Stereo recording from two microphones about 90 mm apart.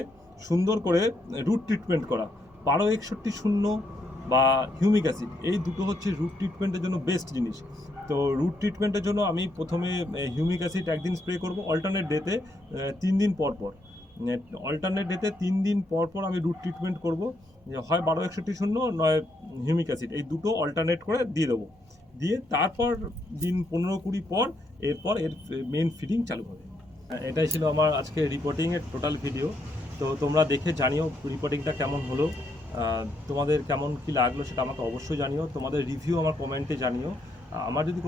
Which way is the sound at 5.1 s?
40° right (ahead or behind).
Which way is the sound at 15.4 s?
35° right (ahead or behind).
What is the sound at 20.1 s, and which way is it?
Speech, 35° right (ahead or behind).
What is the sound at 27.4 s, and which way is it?
Speech, 40° right (ahead or behind).